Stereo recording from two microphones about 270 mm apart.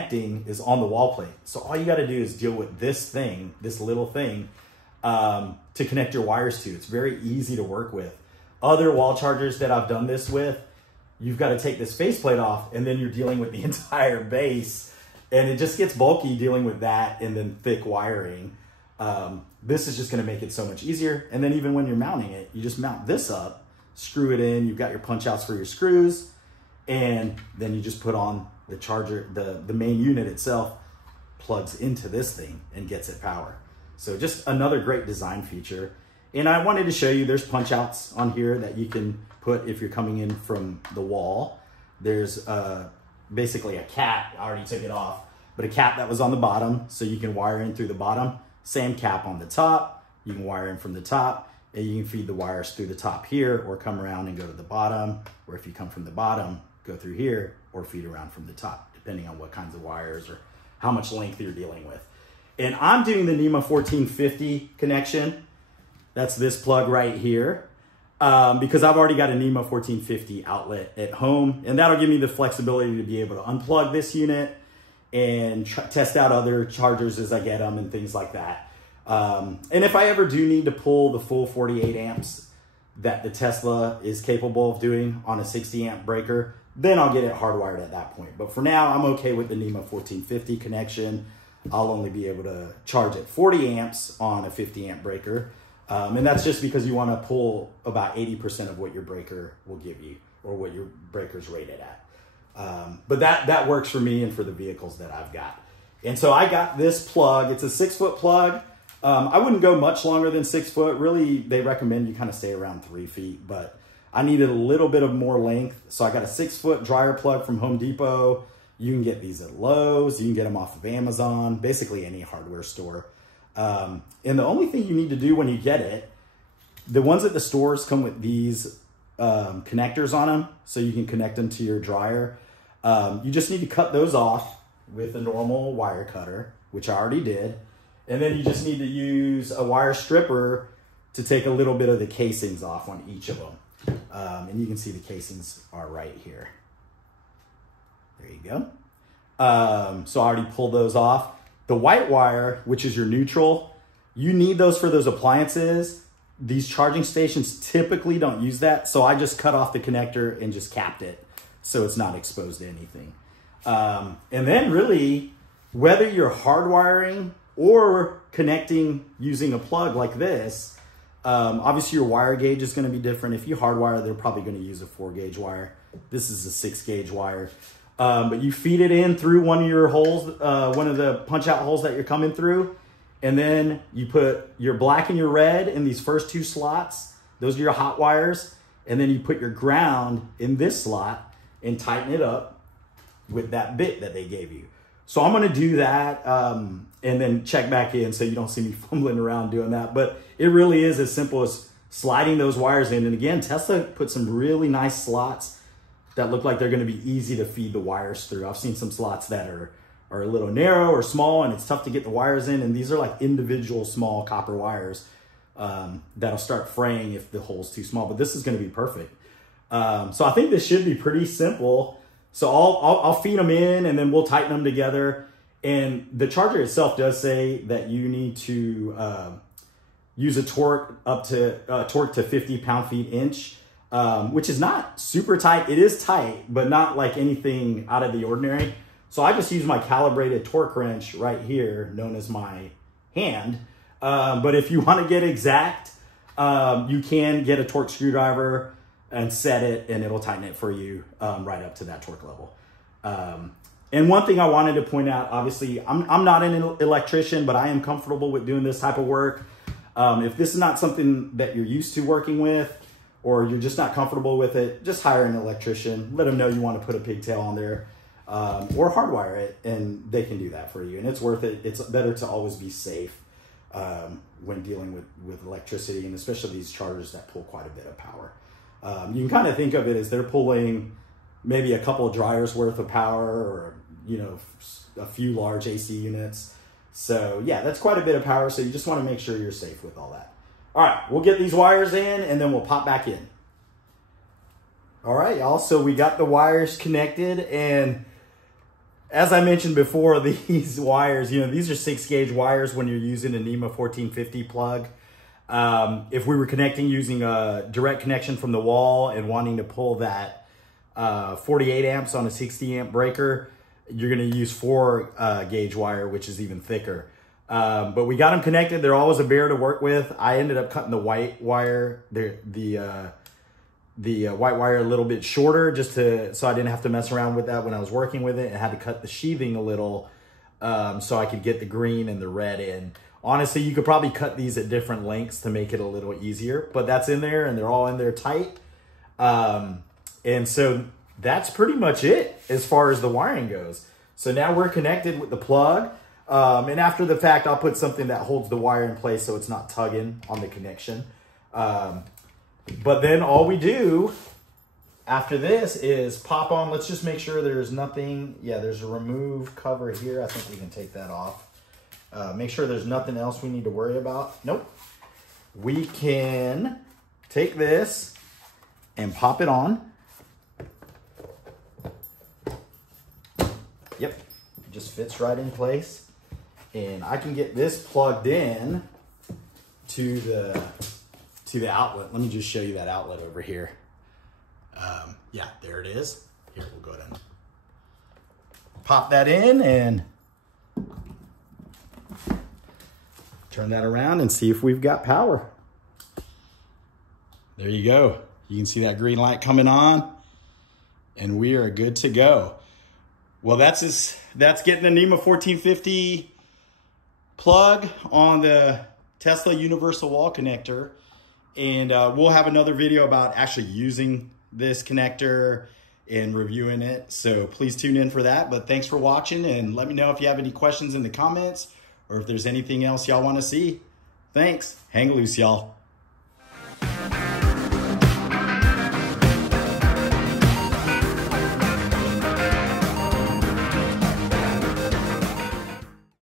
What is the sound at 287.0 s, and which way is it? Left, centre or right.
Speech, centre.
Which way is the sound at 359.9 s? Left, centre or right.
Centre.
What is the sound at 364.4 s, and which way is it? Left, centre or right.
Speech, centre.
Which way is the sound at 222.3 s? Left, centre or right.
Centre.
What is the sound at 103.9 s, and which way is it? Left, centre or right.
Speech, centre.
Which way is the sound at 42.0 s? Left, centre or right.
Centre.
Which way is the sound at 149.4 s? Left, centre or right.
Centre.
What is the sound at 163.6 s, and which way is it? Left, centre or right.
Speech, left.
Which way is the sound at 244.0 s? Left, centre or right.
Centre.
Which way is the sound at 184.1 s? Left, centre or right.
Centre.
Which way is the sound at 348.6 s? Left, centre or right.
Centre.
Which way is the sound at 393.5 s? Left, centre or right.
Right.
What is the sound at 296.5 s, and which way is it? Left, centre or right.
Speech, centre.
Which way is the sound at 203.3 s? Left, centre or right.
Centre.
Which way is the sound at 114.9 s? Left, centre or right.
Centre.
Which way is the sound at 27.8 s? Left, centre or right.
Centre.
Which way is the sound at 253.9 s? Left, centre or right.
Centre.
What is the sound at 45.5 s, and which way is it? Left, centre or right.
Speech, centre.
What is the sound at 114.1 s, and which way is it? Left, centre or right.
Speech, centre.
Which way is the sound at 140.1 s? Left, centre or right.
Centre.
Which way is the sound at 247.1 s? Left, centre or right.
Centre.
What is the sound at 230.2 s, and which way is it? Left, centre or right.
Speech, centre.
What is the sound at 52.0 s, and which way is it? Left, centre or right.
Speech, centre.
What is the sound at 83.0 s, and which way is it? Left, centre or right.
Speech, centre.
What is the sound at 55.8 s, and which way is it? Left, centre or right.
Speech, centre.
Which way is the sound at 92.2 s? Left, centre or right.
Centre.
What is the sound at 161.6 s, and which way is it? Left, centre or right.
Speech, left.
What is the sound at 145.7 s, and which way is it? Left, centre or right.
Speech, centre.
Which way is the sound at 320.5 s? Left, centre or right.
Centre.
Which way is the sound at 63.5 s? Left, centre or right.
Centre.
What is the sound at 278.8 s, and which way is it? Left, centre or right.
Speech, centre.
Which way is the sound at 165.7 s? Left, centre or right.
Centre.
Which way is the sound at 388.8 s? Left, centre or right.
Right.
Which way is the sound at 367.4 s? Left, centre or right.
Centre.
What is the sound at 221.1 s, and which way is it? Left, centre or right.
Speech, centre.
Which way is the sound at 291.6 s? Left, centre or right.
Centre.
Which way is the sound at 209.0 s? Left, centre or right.
Left.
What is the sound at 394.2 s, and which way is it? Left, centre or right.
Speech, centre.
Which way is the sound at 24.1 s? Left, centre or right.
Centre.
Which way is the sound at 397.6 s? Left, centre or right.
Left.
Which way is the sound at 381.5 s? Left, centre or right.
Left.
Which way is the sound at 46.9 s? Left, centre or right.
Centre.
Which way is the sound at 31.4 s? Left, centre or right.
Centre.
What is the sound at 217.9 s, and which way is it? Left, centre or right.
Speech, centre.